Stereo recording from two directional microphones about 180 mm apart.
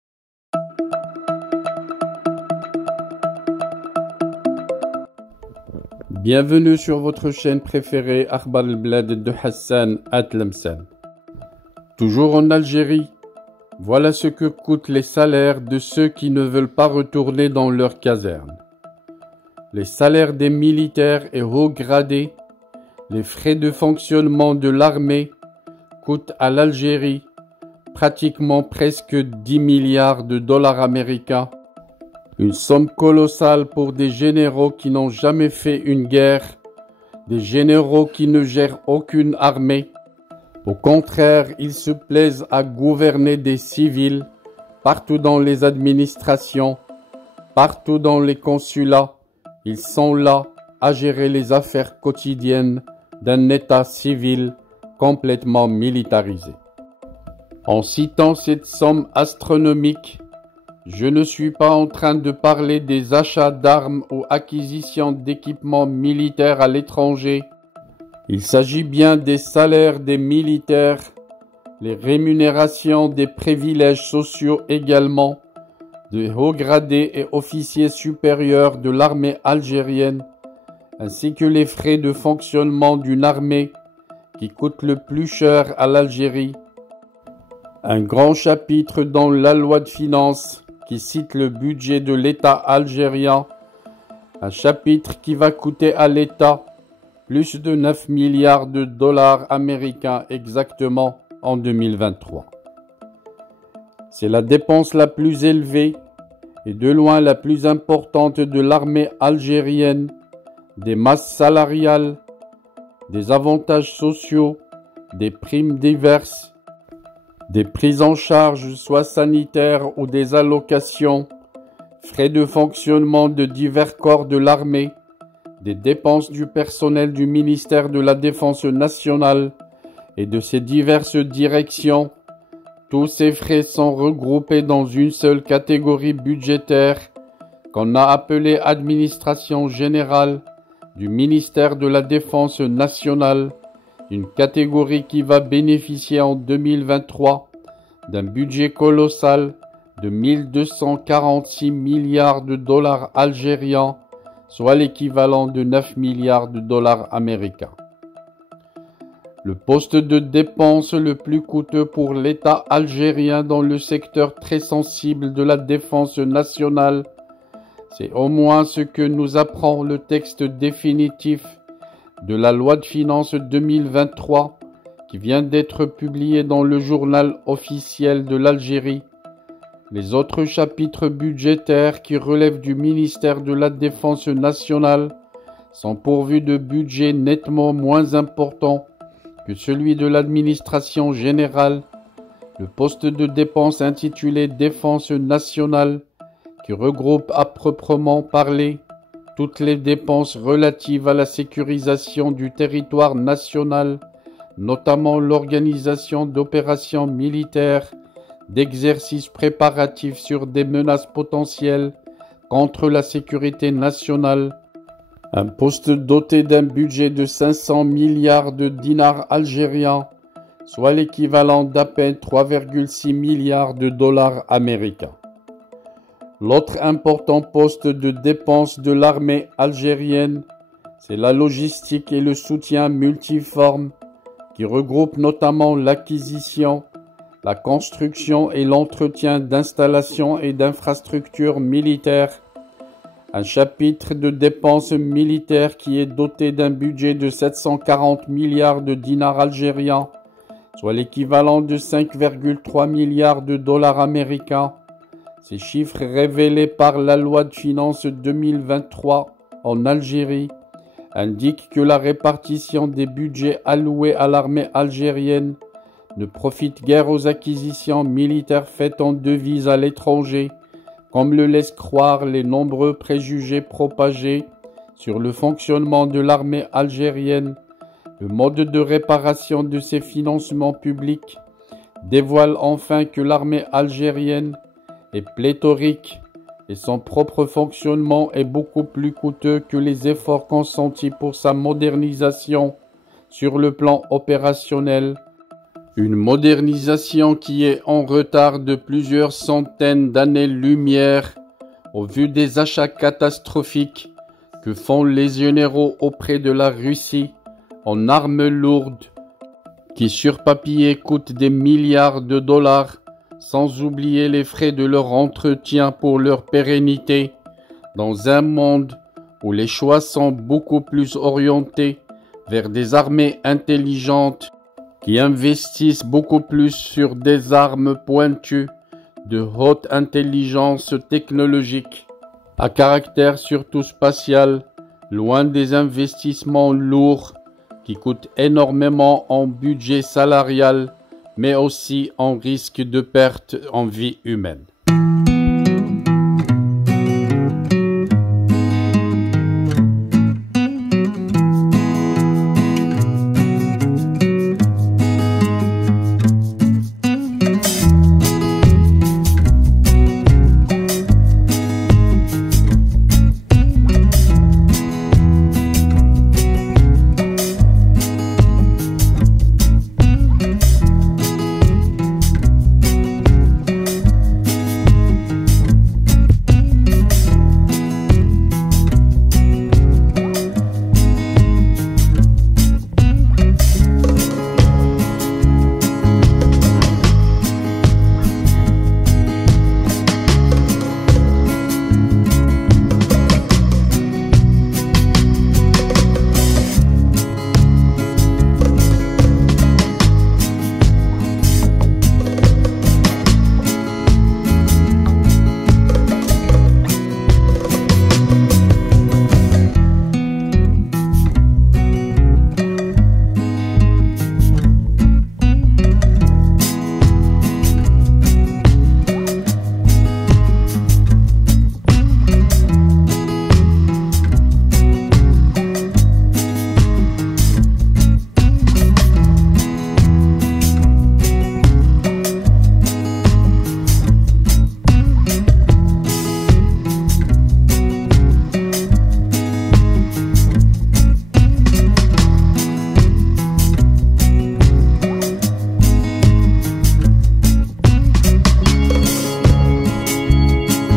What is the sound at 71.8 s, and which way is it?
Speech, 10° right (ahead or behind).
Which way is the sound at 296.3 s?
Centre (ahead or behind).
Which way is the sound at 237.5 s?
15° right (ahead or behind).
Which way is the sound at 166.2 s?
5° right (ahead or behind).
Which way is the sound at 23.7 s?
10° right (ahead or behind).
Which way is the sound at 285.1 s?
10° right (ahead or behind).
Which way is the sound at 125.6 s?
10° right (ahead or behind).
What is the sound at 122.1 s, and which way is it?
Speech, 10° right (ahead or behind).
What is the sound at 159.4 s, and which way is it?
Speech, 5° right (ahead or behind).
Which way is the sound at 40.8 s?
15° right (ahead or behind).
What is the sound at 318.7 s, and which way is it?
Speech, 10° right (ahead or behind).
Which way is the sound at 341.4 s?
Centre (ahead or behind).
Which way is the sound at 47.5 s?
15° right (ahead or behind).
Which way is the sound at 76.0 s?
10° right (ahead or behind).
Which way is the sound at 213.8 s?
5° right (ahead or behind).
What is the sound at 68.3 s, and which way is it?
Speech, 20° right (ahead or behind).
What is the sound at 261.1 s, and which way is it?
Speech, 10° right (ahead or behind).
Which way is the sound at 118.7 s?
15° right (ahead or behind).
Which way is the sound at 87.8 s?
15° right (ahead or behind).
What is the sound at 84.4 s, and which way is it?
Speech, 15° right (ahead or behind).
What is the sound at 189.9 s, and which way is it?
Speech, 5° right (ahead or behind).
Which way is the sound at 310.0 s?
5° right (ahead or behind).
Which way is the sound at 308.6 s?
10° left (ahead or behind).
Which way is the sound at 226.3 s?
15° right (ahead or behind).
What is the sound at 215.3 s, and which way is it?
Speech, 15° right (ahead or behind).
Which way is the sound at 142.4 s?
10° right (ahead or behind).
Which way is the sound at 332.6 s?
5° right (ahead or behind).